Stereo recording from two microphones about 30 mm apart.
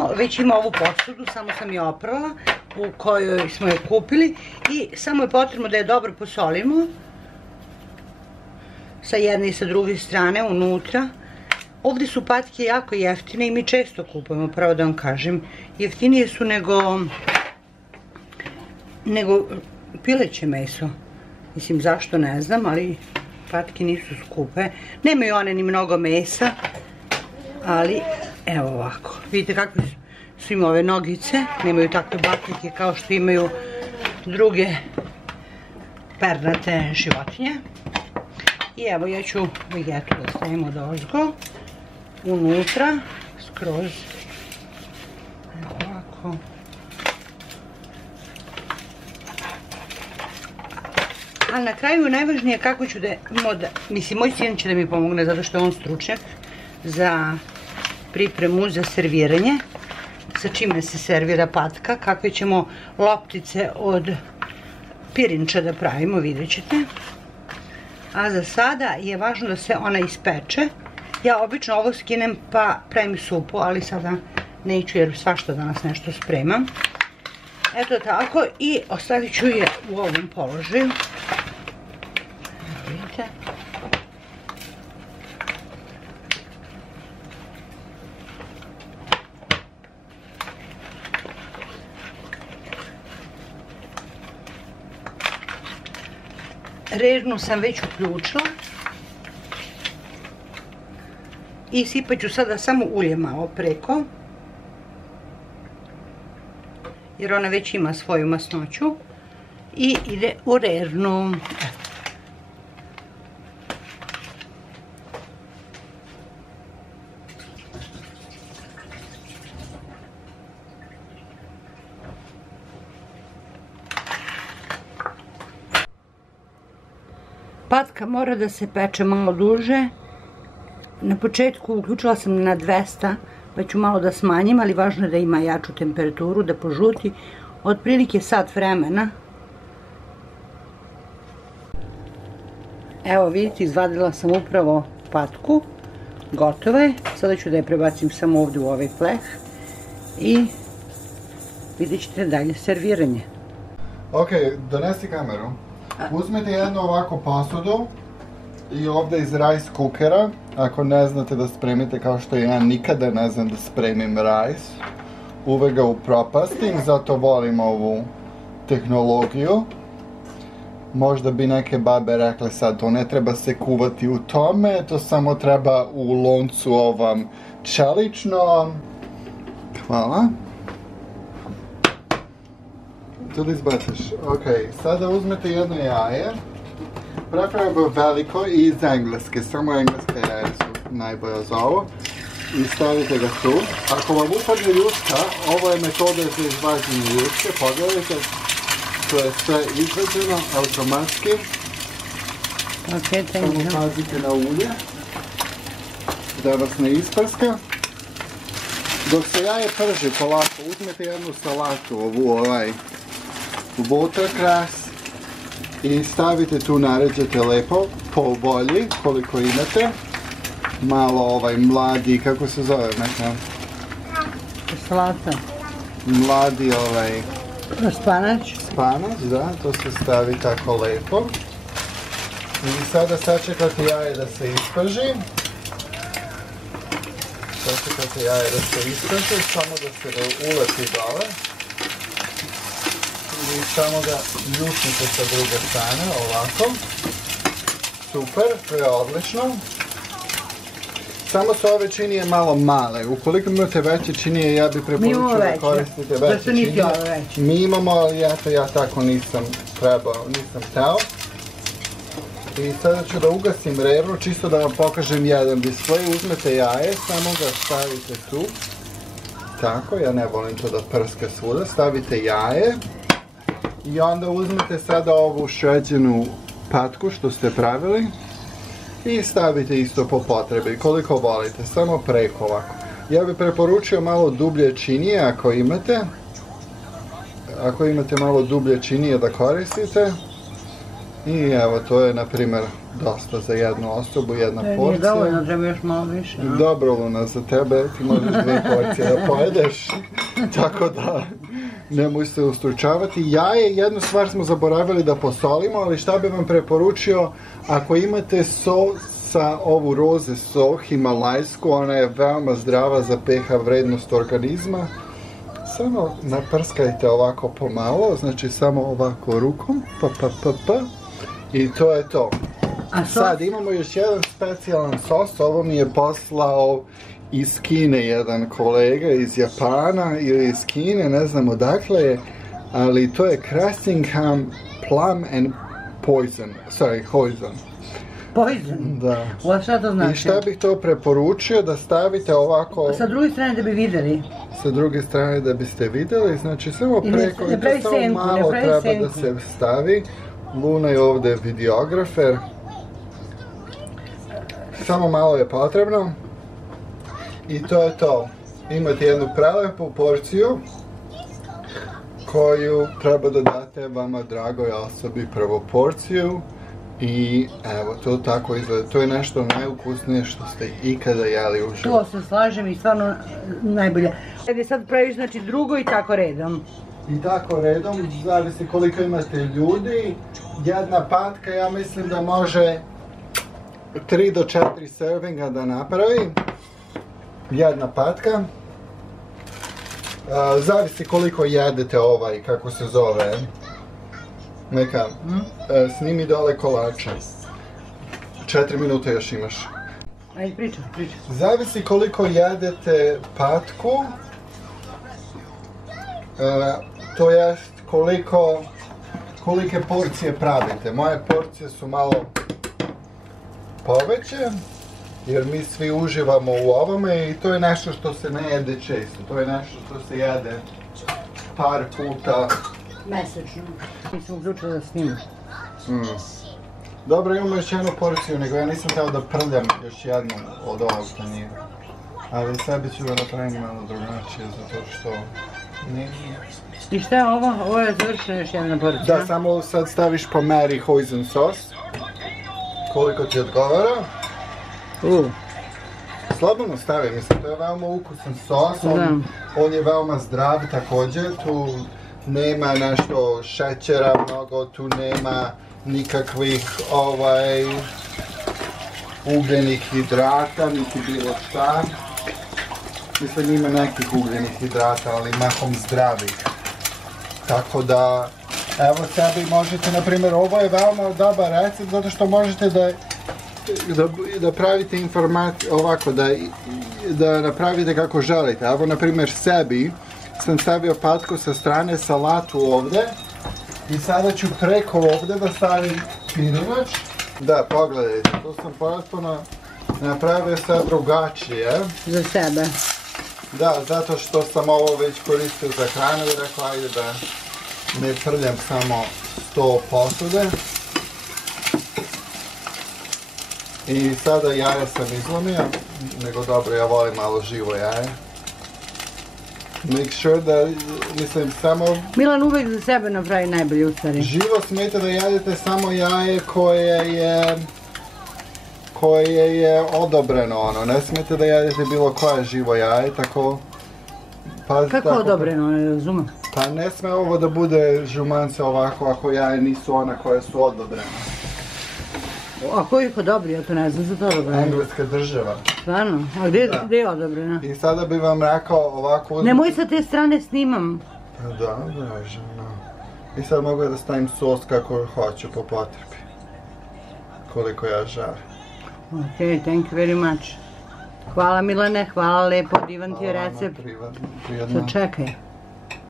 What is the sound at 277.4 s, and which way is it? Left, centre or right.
Speech, centre.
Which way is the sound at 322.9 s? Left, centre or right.
Left.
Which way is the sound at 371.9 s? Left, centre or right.
Centre.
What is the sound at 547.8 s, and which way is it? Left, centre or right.
Speech, centre.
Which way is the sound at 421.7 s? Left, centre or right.
Centre.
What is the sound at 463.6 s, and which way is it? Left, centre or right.
Stir, centre.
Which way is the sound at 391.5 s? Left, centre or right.
Left.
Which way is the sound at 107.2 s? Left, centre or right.
Left.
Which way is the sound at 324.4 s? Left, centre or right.
Centre.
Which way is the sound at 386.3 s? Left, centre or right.
Centre.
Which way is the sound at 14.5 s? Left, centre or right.
Left.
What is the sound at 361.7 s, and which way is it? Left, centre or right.
Speech, centre.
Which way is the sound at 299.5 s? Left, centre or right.
Left.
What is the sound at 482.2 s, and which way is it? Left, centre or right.
Speech, left.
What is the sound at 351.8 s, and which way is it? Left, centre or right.
Speech, centre.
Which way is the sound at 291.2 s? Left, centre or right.
Left.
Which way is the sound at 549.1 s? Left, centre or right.
Centre.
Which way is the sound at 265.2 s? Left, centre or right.
Left.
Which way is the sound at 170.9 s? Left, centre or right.
Centre.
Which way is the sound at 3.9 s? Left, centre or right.
Left.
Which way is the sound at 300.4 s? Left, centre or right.
Left.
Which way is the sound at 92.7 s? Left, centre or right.
Centre.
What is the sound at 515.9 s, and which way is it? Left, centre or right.
Speech, centre.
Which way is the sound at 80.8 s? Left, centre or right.
Centre.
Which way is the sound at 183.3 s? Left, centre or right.
Left.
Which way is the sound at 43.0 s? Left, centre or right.
Centre.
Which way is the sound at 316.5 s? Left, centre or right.
Left.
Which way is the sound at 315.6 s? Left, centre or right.
Left.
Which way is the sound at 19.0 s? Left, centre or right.
Left.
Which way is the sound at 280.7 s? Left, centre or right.
Centre.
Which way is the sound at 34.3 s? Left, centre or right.
Centre.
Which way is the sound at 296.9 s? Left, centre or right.
Left.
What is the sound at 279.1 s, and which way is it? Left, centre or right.
Speech, left.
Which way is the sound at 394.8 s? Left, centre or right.
Centre.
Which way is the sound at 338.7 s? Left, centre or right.
Left.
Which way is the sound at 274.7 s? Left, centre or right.
Left.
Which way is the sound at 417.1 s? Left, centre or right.
Centre.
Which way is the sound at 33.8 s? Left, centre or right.
Centre.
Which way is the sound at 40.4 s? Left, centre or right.
Centre.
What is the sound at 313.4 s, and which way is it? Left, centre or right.
Speech, left.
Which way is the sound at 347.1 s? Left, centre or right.
Centre.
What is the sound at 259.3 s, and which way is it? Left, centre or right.
Speech, centre.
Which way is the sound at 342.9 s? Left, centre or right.
Centre.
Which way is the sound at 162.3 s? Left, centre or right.
Centre.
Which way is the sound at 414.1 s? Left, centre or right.
Centre.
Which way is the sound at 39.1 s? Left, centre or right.
Centre.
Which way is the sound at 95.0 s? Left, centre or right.
Centre.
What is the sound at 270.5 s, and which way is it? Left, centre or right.
Speech, centre.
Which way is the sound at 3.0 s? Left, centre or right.
Centre.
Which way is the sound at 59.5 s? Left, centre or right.
Centre.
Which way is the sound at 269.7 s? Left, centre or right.
Centre.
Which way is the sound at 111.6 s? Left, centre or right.
Centre.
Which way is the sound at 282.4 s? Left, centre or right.
Centre.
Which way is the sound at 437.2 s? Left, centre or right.
Centre.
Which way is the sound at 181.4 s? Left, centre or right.
Centre.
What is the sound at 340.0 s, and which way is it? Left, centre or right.
Speech, left.